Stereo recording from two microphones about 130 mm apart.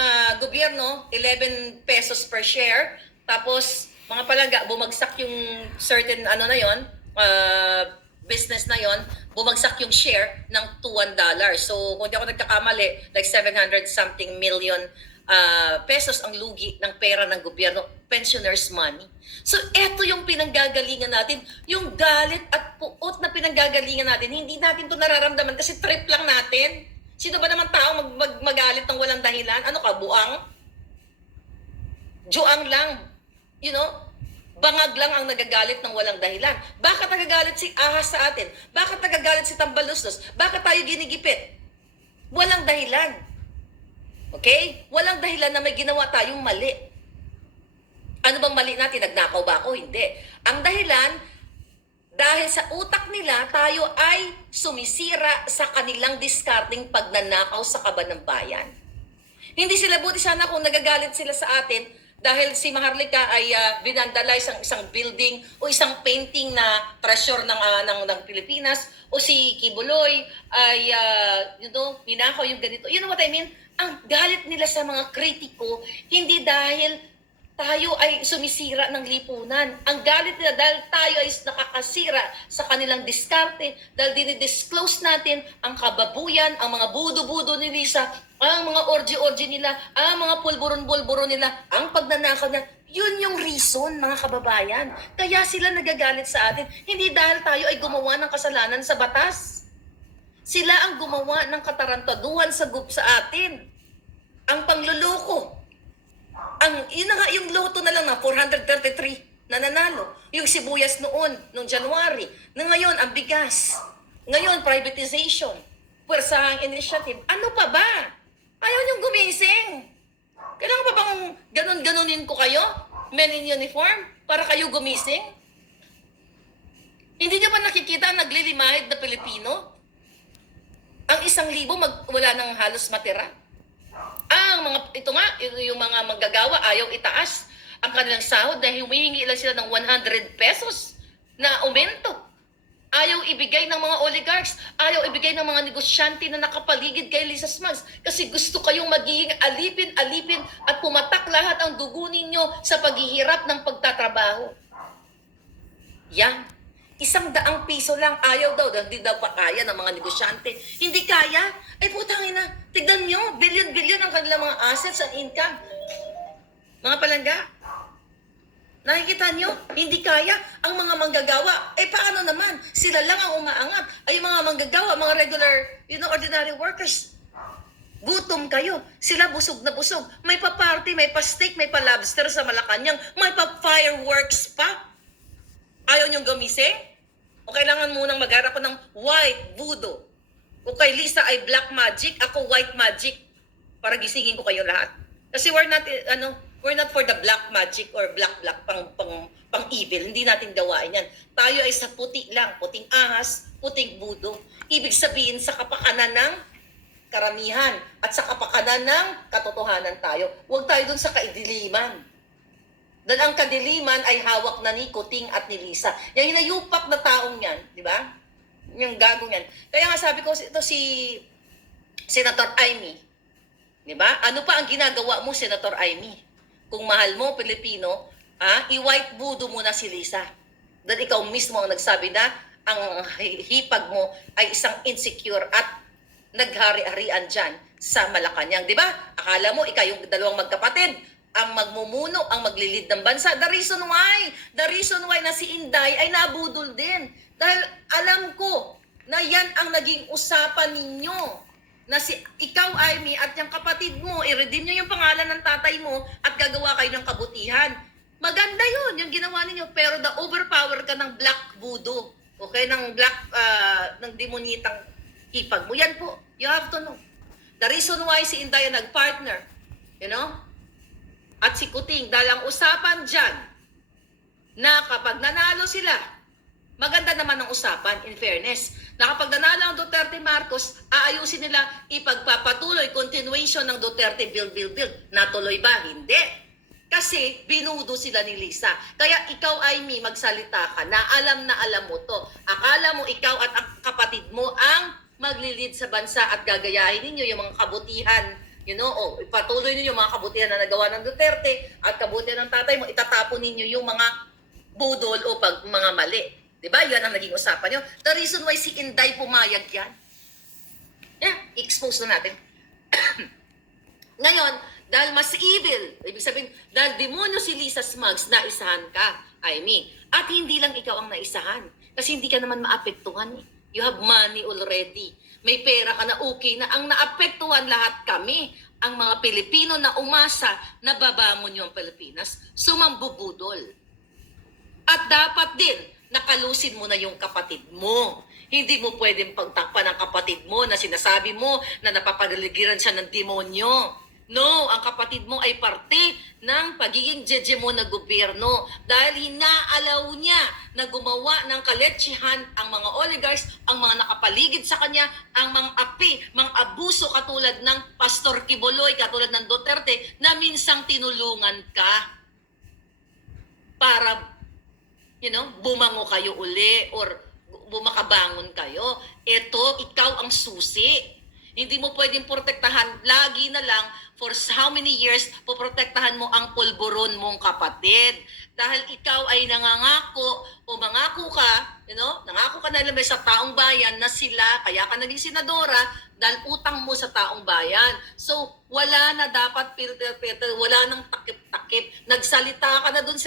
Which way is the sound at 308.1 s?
25° left (ahead or behind).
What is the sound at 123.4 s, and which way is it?
A woman's voice, 60° left (ahead or behind).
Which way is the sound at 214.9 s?
20° left (ahead or behind).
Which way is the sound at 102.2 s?
70° left (ahead or behind).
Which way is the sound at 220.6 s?
15° right (ahead or behind).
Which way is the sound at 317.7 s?
20° left (ahead or behind).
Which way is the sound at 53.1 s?
70° left (ahead or behind).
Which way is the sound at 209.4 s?
20° left (ahead or behind).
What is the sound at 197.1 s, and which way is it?
A man's voice, 55° left (ahead or behind).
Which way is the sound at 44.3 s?
70° left (ahead or behind).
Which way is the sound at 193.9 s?
10° left (ahead or behind).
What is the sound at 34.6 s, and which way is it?
A woman's voice, 60° left (ahead or behind).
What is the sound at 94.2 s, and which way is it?
A woman's voice, 60° left (ahead or behind).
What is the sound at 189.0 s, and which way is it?
A man's voice, 60° left (ahead or behind).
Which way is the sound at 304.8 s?
10° left (ahead or behind).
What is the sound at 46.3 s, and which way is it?
A woman's voice, 65° left (ahead or behind).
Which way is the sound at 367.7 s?
55° left (ahead or behind).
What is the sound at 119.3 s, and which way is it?
A woman's voice, 60° left (ahead or behind).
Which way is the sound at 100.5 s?
60° left (ahead or behind).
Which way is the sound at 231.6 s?
15° right (ahead or behind).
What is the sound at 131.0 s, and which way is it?
A woman's voice, 65° left (ahead or behind).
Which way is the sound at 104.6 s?
60° left (ahead or behind).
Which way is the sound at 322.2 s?
15° left (ahead or behind).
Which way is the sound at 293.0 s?
55° left (ahead or behind).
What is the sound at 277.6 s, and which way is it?
A woman's voice, 15° left (ahead or behind).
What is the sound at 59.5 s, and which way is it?
A woman's voice, 65° left (ahead or behind).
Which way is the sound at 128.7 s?
55° left (ahead or behind).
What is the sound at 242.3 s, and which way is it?
A woman's voice, 15° right (ahead or behind).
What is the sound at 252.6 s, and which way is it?
A woman's voice, 25° left (ahead or behind).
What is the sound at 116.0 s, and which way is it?
A woman's voice, 45° left (ahead or behind).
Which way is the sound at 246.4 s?
20° right (ahead or behind).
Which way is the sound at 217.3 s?
20° left (ahead or behind).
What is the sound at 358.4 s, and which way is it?
A woman's voice, 55° left (ahead or behind).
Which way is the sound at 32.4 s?
60° left (ahead or behind).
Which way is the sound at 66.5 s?
50° left (ahead or behind).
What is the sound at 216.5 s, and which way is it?
Speech, 55° left (ahead or behind).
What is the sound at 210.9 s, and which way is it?
A woman's voice, 35° right (ahead or behind).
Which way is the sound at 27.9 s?
55° left (ahead or behind).